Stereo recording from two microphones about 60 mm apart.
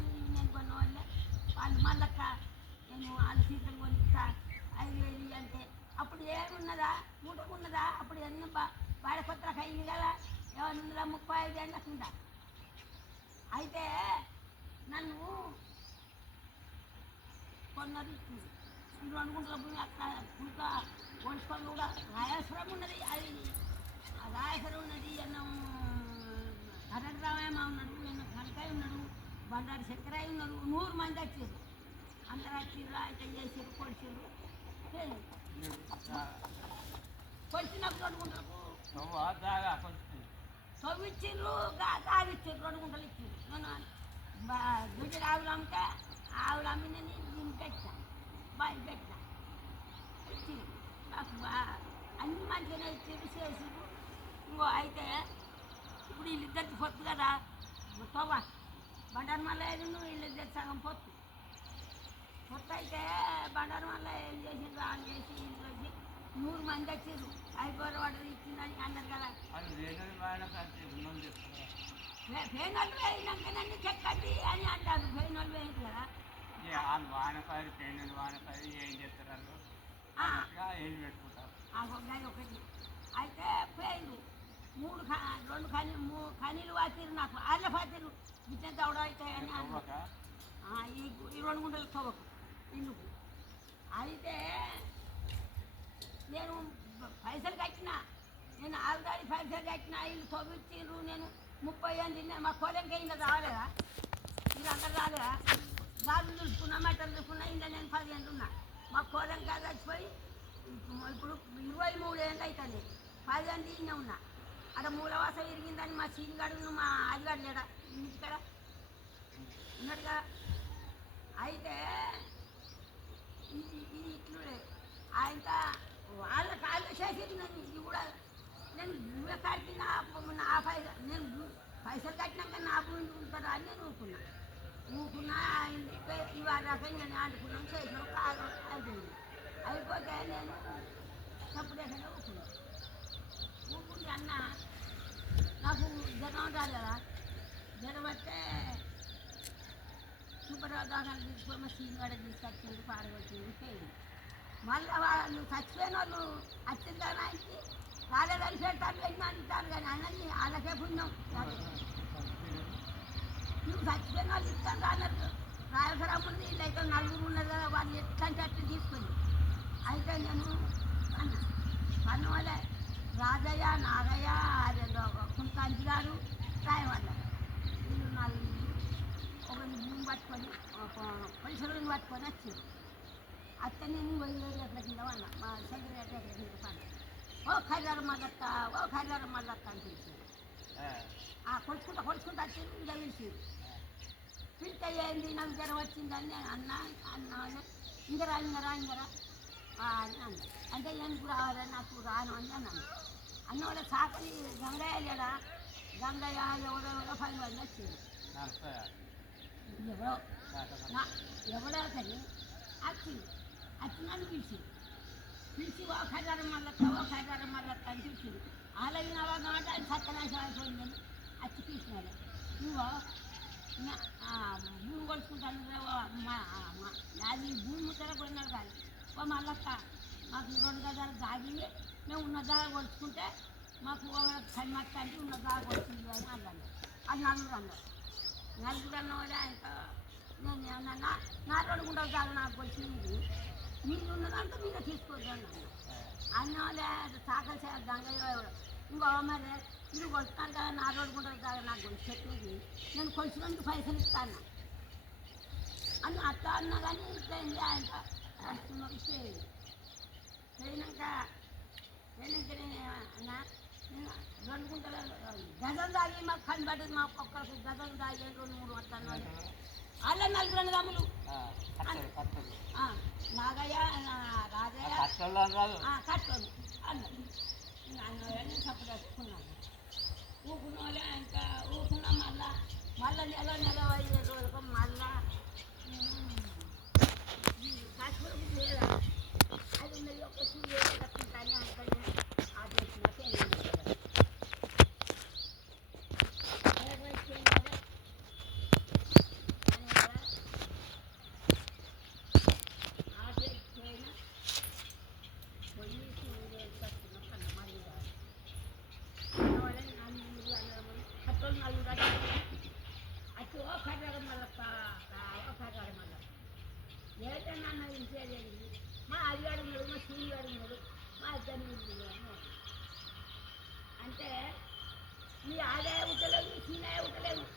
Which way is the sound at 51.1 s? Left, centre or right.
Centre.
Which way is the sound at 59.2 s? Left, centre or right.
Left.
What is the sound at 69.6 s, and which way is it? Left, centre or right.
A man's voice, centre.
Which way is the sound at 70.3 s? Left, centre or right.
Centre.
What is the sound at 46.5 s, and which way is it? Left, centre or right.
Speech, centre.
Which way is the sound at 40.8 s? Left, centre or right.
Centre.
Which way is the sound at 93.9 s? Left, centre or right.
Centre.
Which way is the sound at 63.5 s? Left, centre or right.
Centre.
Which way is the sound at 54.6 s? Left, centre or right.
Centre.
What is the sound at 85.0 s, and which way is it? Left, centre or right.
Speech, centre.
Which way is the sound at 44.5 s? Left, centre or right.
Centre.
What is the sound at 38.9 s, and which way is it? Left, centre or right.
Speech, centre.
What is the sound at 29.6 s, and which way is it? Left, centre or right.
Speech, centre.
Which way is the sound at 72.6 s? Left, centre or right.
Centre.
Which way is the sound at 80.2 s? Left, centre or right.
Left.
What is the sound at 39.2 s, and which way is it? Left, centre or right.
Speech, centre.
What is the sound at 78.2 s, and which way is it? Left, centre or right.
Speech, centre.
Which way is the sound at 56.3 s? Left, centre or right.
Centre.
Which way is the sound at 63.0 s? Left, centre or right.
Left.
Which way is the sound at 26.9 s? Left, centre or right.
Centre.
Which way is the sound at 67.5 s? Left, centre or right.
Centre.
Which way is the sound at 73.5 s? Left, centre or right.
Centre.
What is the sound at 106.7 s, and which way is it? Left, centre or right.
Speech, centre.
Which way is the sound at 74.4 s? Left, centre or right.
Left.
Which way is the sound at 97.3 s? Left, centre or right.
Centre.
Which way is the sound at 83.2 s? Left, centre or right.
Left.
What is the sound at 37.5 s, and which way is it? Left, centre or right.
Speech, centre.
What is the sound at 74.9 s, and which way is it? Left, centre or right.
Speech, left.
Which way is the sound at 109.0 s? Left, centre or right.
Centre.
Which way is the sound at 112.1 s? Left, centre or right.
Centre.